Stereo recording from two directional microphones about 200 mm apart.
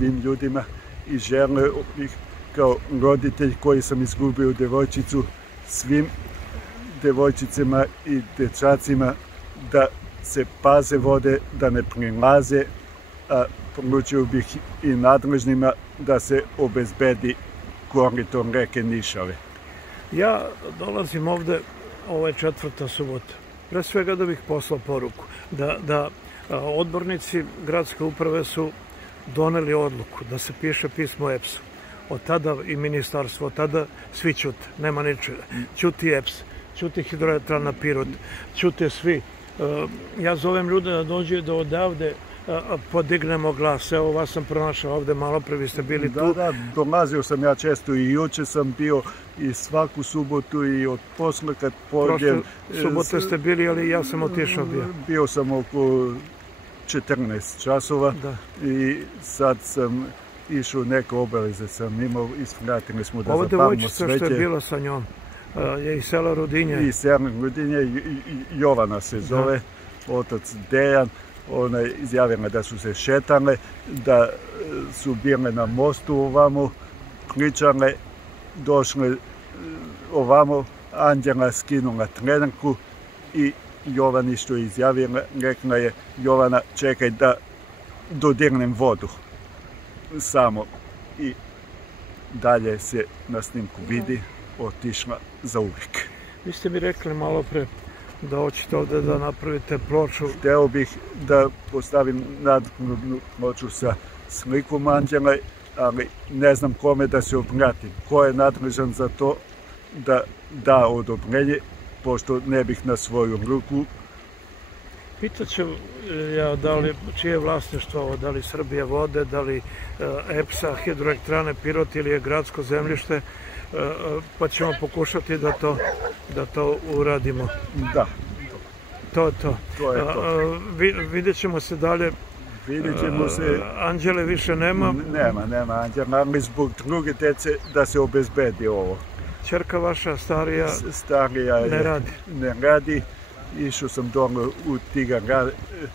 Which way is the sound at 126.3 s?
10° left (ahead or behind).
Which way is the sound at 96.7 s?
20° left (ahead or behind).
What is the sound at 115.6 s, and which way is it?
Speech, 20° left (ahead or behind).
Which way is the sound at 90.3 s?
5° right (ahead or behind).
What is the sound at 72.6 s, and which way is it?
Speech, 15° left (ahead or behind).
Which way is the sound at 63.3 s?
15° left (ahead or behind).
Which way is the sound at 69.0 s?
15° left (ahead or behind).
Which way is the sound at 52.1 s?
10° left (ahead or behind).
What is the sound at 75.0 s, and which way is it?
Speech, 5° left (ahead or behind).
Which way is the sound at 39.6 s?
5° left (ahead or behind).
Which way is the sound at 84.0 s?
Centre (ahead or behind).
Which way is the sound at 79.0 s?
Centre (ahead or behind).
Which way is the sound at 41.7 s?
20° left (ahead or behind).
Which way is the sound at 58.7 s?
Centre (ahead or behind).